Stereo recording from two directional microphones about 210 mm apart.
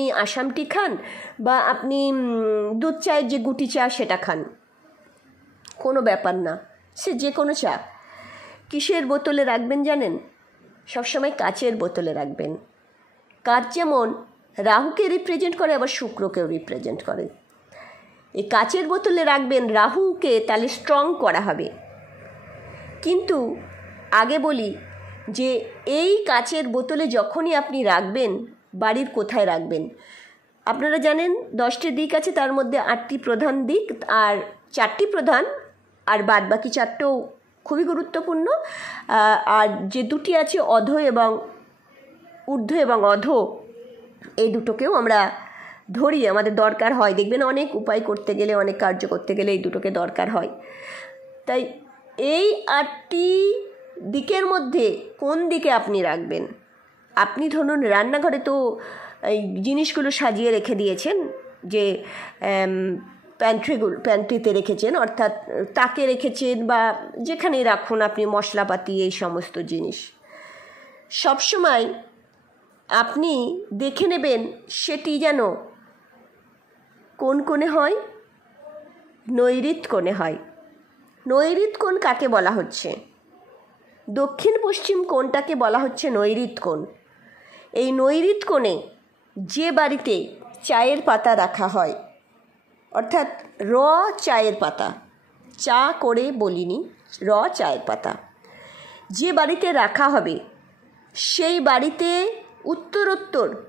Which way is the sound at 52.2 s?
5° left (ahead or behind).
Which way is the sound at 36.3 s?
15° right (ahead or behind).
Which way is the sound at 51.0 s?
5° left (ahead or behind).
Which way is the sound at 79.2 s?
Centre (ahead or behind).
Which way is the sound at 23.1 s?
10° right (ahead or behind).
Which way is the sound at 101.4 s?
20° right (ahead or behind).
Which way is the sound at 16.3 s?
15° right (ahead or behind).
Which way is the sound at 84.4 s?
15° left (ahead or behind).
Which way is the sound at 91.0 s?
10° right (ahead or behind).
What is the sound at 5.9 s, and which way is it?
A woman's voice, centre (ahead or behind).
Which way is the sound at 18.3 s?
Centre (ahead or behind).